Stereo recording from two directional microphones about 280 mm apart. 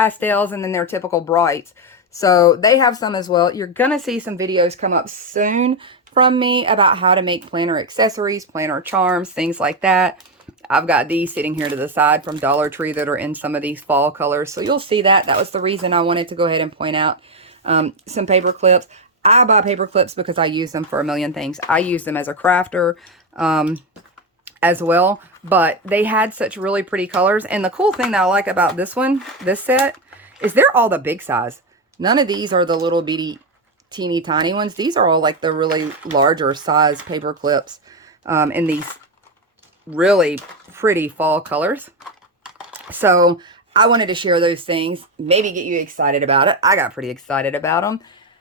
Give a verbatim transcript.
pastels and then their typical brights. So they have some as well. You're going to see some videos come up soon from me about how to make planner accessories, planner charms, things like that. I've got these sitting here to the side from Dollar Tree that are in some of these fall colors. So you'll see that. That was the reason I wanted to go ahead and point out um, some paper clips. I buy paper clips because I use them for a million things. I use them as a crafter um, as well. But they had such really pretty colors. And the cool thing that I like about this one, this set, is they're all the big size. None of these are the little bitty, teeny tiny ones. These are all like the really larger size paper clips um, in these really pretty fall colors. So I wanted to share those things, maybe get you excited about it. I got pretty excited about them.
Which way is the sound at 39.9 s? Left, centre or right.
Centre.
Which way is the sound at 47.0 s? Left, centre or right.
Centre.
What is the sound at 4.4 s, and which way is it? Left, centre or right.
Speech, centre.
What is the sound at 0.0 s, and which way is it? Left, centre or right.
Speech, centre.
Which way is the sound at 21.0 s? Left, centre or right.
Centre.